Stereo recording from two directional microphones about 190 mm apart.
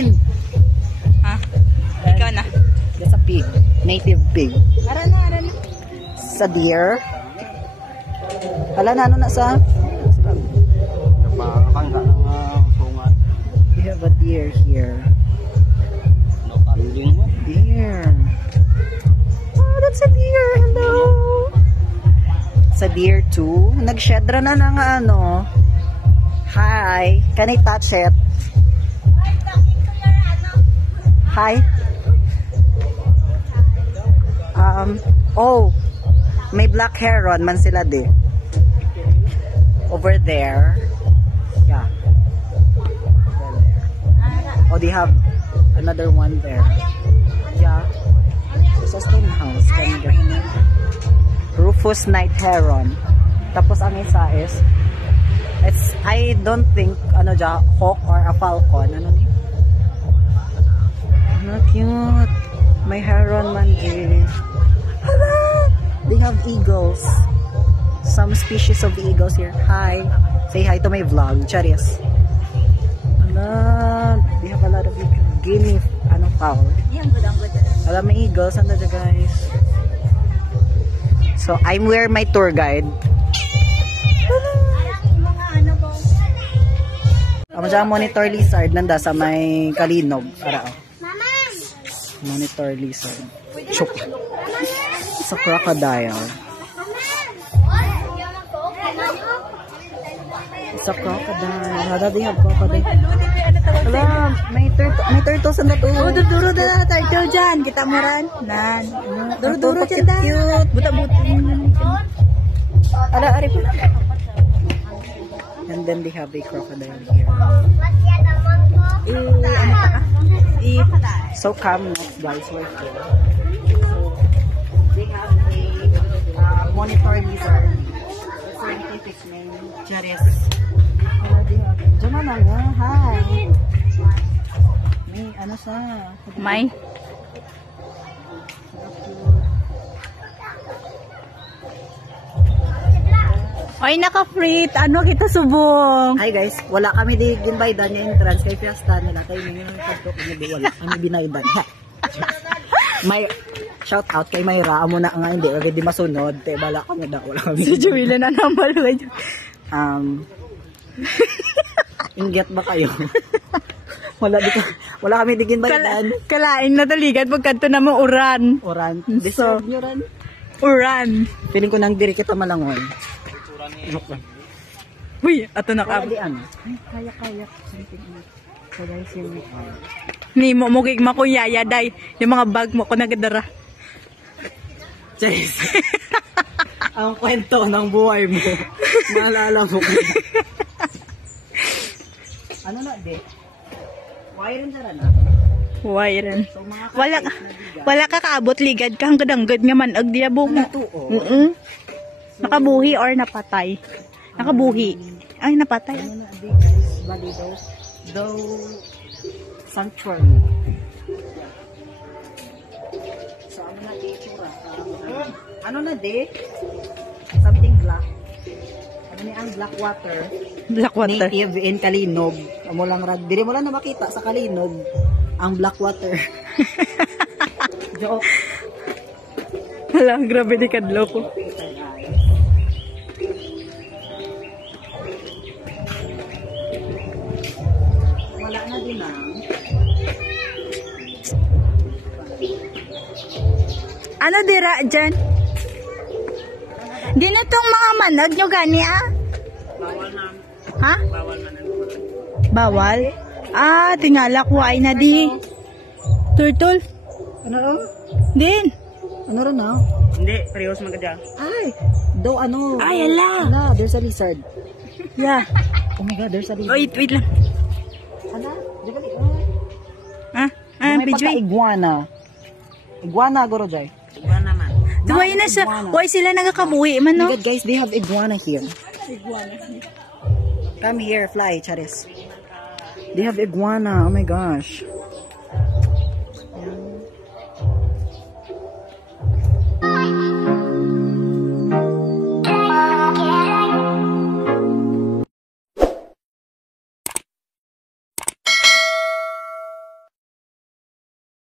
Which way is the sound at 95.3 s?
10° right (ahead or behind).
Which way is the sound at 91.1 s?
25° left (ahead or behind).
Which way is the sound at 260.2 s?
5° left (ahead or behind).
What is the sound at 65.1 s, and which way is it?
Music, 15° left (ahead or behind).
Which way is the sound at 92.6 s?
5° right (ahead or behind).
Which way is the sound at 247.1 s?
20° right (ahead or behind).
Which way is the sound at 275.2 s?
10° right (ahead or behind).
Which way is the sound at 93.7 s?
5° right (ahead or behind).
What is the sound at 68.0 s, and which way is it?
Speech, centre (ahead or behind).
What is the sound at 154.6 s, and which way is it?
Speech, 20° right (ahead or behind).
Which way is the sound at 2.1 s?
Centre (ahead or behind).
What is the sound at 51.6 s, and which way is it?
Speech, 5° left (ahead or behind).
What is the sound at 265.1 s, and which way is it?
Speech, 10° right (ahead or behind).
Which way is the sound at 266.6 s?
20° left (ahead or behind).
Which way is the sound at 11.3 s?
15° right (ahead or behind).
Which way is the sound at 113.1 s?
10° right (ahead or behind).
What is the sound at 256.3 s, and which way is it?
Speech, 30° right (ahead or behind).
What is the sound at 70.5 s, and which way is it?
Speech, centre (ahead or behind).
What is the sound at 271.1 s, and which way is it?
Speech, 35° right (ahead or behind).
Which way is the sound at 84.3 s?
5° left (ahead or behind).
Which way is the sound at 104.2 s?
5° right (ahead or behind).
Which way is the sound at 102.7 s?
20° left (ahead or behind).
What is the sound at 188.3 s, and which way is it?
Speech, 5° left (ahead or behind).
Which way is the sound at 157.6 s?
20° left (ahead or behind).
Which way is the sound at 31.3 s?
10° left (ahead or behind).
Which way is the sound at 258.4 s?
30° right (ahead or behind).